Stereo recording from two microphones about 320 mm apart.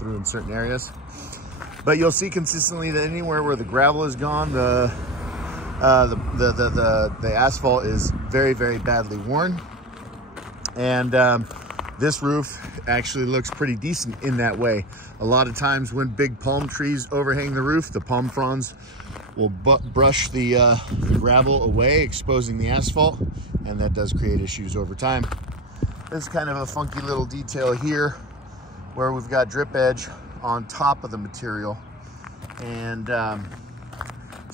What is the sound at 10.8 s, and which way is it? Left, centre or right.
Speech, centre.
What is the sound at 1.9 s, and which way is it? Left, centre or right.
Speech, centre.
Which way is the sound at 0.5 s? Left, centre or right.
Right.